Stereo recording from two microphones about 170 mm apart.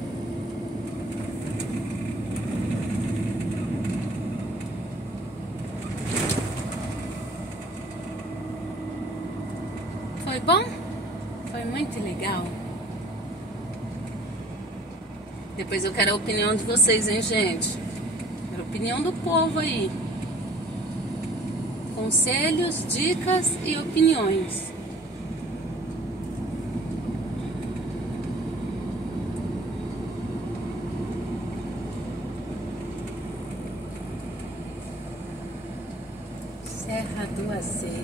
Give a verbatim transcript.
Foi bom? Foi muito legal. Depois eu quero a opinião de vocês, hein, gente? Quero a opinião do povo aí. Conselhos, dicas e opiniões. Serra do Azeite.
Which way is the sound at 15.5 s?
75° left (ahead or behind).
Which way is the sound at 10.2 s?
80° left.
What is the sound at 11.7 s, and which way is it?
A woman's voice, 70° left (ahead or behind).